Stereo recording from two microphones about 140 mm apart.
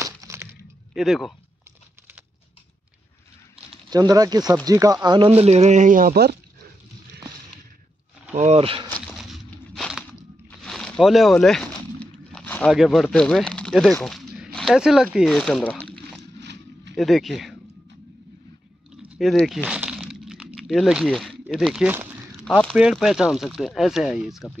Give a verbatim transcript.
ये देखो चंद्रा की सब्जी का आनंद ले रहे हैं यहाँ पर। और ओले ओले आगे बढ़ते हुए ये देखो ऐसे लगती है ये चंद्रा। ये देखिए ये देखिए ये लगी है। ये देखिए आप पेड़ पहचान सकते हैं, ऐसे है ये इसका पेड़।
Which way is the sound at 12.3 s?
10° left (ahead or behind).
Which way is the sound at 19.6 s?
5° right (ahead or behind).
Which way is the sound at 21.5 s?
Centre (ahead or behind).